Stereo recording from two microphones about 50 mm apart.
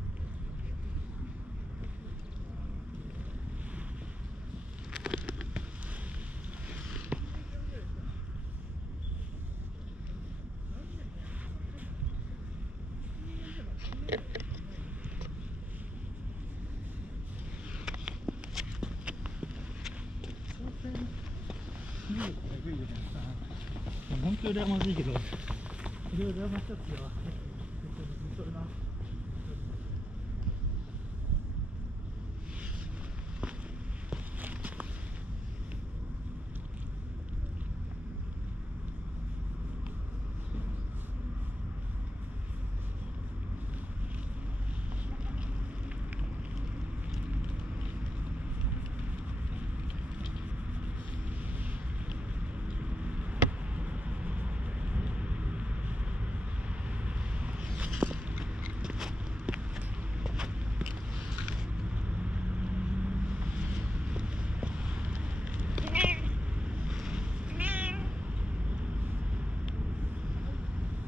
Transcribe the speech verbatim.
本当に羨ましいけど、いろいろ羨ましかったよ。それな。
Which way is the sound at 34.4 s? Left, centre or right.
Right.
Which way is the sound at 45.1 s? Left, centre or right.
Right.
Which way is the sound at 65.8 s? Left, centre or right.
Right.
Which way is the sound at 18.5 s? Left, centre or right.
Centre.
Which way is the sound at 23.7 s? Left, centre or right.
Right.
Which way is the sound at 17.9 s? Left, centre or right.
Right.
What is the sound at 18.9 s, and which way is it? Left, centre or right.
Clip-clop, right.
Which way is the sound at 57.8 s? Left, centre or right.
Right.